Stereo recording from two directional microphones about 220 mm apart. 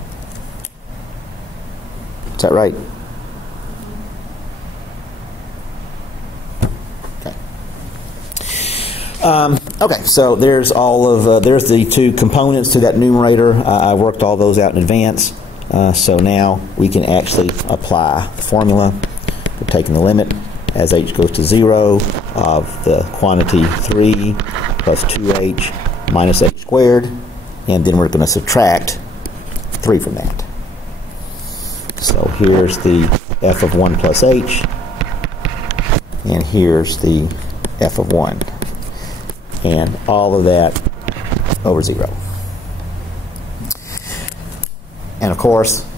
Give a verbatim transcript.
Is that right? Um, okay, so there's all of uh, there's the two components to that numerator. Uh, I worked all those out in advance, uh, so now we can actually apply the formula. We're taking the limit as h goes to zero of the quantity three plus two h minus h squared, and then we're going to subtract three from that. So here's the f of one plus h, and here's the f of one. And all of that over zero. And of course,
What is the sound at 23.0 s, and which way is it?
Speech, 30° left (ahead or behind).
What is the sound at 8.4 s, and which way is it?
Speech, 30° left (ahead or behind).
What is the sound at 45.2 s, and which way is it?
Speech, 15° left (ahead or behind).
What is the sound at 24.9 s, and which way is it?
Speech, 25° left (ahead or behind).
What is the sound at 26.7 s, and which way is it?
Speech, 15° left (ahead or behind).